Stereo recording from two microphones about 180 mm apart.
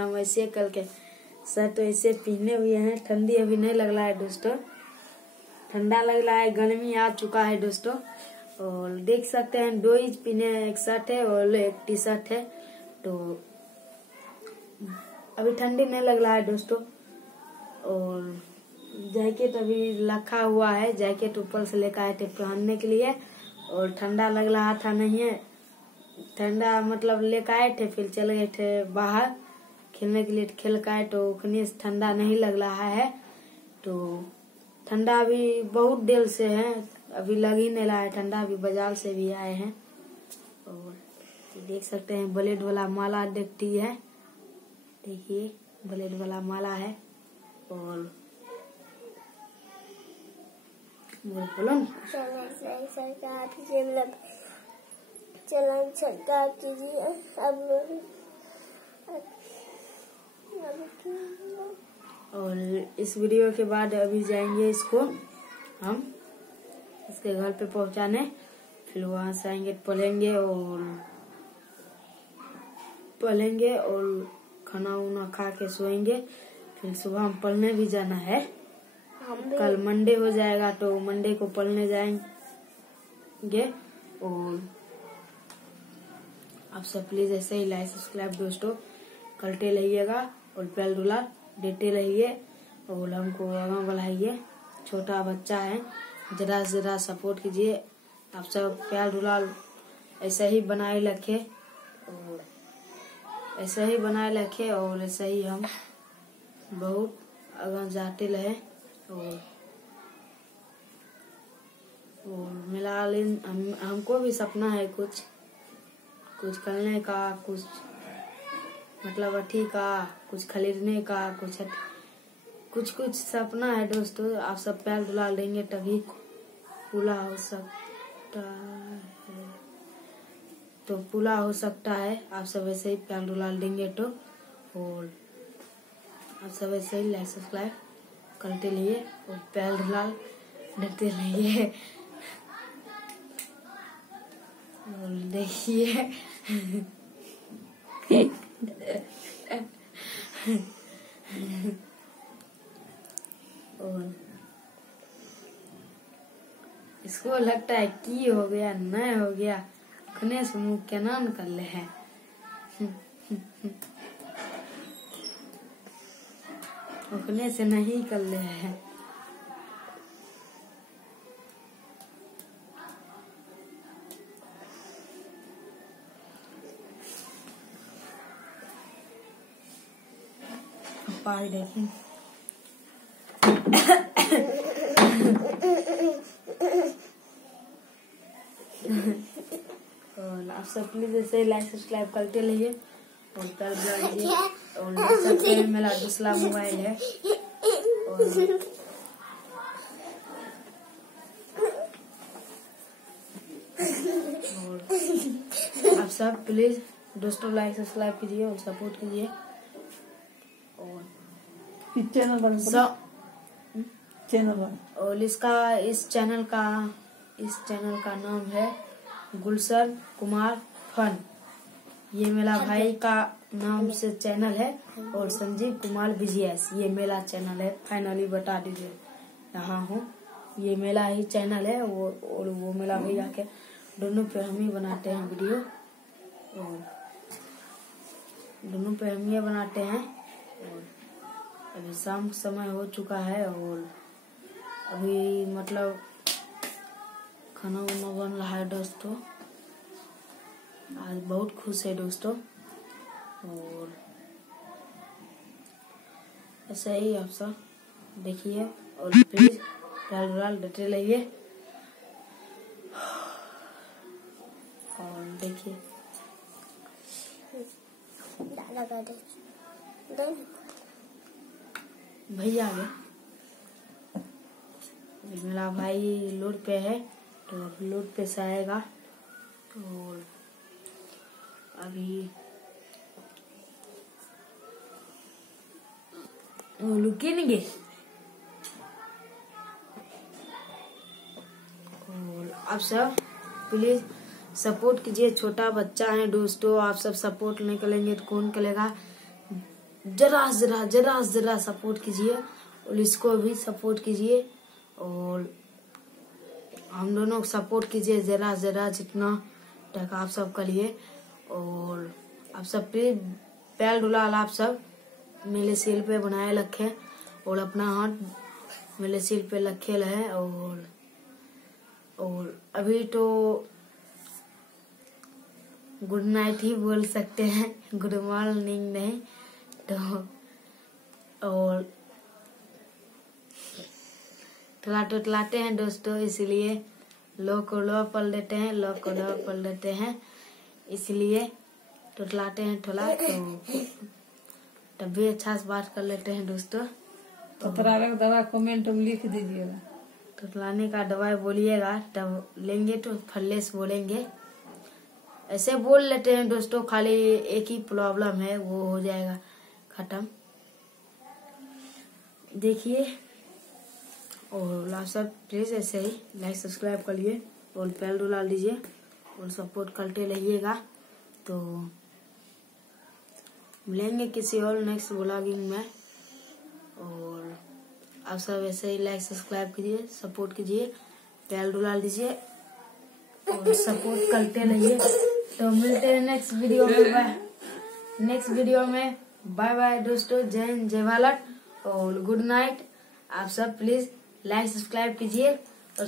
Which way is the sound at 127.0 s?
10° left (ahead or behind).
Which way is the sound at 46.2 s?
10° left (ahead or behind).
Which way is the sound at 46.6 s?
10° left (ahead or behind).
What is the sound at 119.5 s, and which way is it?
Speech, centre (ahead or behind).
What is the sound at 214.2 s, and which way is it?
A woman's voice, 40° right (ahead or behind).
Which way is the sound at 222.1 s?
Centre (ahead or behind).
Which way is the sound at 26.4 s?
10° left (ahead or behind).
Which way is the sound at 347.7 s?
50° right (ahead or behind).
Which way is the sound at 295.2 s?
10° left (ahead or behind).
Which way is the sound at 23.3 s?
10° left (ahead or behind).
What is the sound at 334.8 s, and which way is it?
Speech, centre (ahead or behind).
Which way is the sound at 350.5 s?
Centre (ahead or behind).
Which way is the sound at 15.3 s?
10° left (ahead or behind).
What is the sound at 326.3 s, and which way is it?
Speech, 5° right (ahead or behind).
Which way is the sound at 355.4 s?
5° right (ahead or behind).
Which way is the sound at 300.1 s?
Centre (ahead or behind).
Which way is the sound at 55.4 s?
15° right (ahead or behind).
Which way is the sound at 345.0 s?
5° right (ahead or behind).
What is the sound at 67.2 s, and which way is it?
A woman's voice, 10° left (ahead or behind).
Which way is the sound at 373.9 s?
10° left (ahead or behind).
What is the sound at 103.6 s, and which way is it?
Speech, centre (ahead or behind).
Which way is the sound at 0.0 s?
Centre (ahead or behind).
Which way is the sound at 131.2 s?
5° left (ahead or behind).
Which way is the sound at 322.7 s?
5° right (ahead or behind).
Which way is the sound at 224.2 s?
10° left (ahead or behind).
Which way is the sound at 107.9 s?
5° left (ahead or behind).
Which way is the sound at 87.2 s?
5° left (ahead or behind).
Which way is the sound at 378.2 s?
Centre (ahead or behind).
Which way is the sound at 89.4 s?
10° left (ahead or behind).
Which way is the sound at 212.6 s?
Centre (ahead or behind).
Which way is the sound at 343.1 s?
25° right (ahead or behind).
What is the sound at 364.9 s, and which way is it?
A woman's voice, centre (ahead or behind).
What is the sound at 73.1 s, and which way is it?
Speech, 10° left (ahead or behind).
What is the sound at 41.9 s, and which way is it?
Speech, 10° left (ahead or behind).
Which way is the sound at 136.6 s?
Centre (ahead or behind).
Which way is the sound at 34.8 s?
10° left (ahead or behind).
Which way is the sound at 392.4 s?
Centre (ahead or behind).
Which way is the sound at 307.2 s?
Centre (ahead or behind).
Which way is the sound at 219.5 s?
Centre (ahead or behind).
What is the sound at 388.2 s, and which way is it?
Speech, centre (ahead or behind).